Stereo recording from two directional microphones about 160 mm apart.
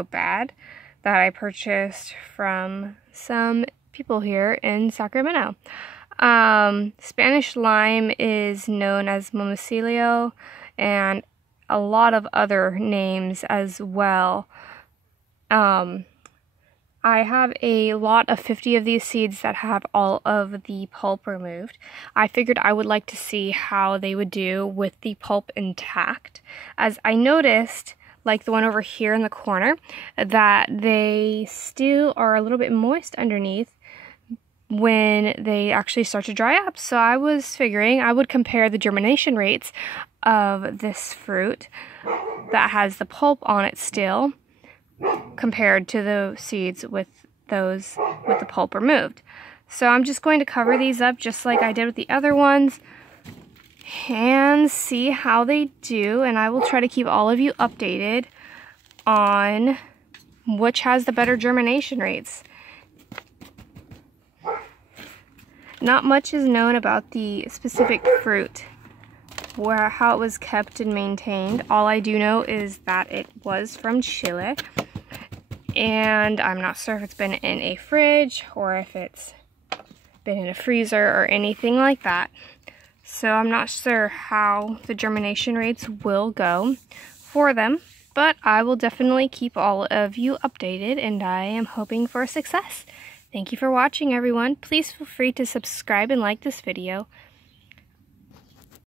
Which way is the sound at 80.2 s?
25° right (ahead or behind).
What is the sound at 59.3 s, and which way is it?
Speech, 10° right (ahead or behind).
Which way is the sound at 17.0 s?
35° right (ahead or behind).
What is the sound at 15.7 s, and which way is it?
Speech, 25° right (ahead or behind).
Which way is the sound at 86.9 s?
Centre (ahead or behind).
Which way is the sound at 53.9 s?
5° right (ahead or behind).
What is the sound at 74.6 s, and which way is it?
Speech, 5° right (ahead or behind).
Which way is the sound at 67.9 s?
10° right (ahead or behind).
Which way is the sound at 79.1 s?
30° right (ahead or behind).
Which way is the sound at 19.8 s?
10° right (ahead or behind).